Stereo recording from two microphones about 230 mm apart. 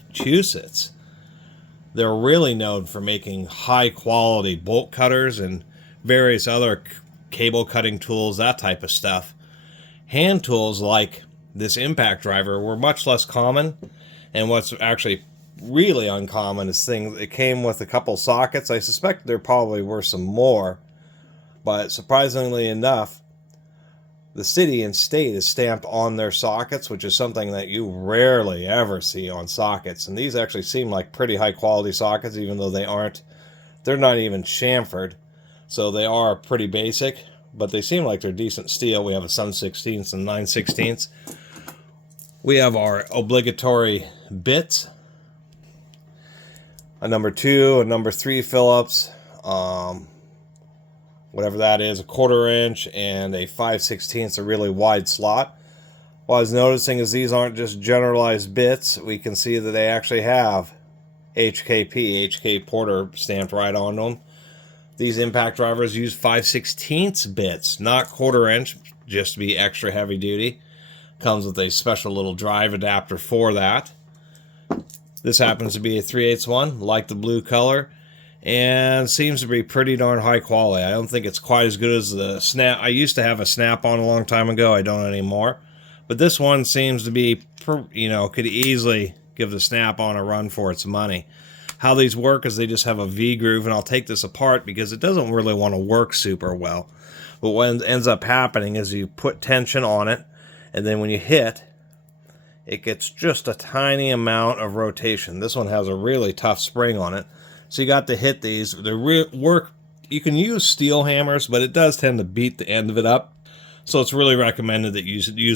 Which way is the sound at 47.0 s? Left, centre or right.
Centre.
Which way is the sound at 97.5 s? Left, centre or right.
Left.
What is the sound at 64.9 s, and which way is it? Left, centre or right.
Speech, centre.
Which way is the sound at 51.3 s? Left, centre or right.
Centre.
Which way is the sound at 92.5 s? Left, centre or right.
Left.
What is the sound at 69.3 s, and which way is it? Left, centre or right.
Speech, left.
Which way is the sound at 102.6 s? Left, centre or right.
Centre.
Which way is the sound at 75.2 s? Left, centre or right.
Left.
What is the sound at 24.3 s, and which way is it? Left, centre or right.
Speech, centre.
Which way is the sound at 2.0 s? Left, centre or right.
Left.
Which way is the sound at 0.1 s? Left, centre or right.
Left.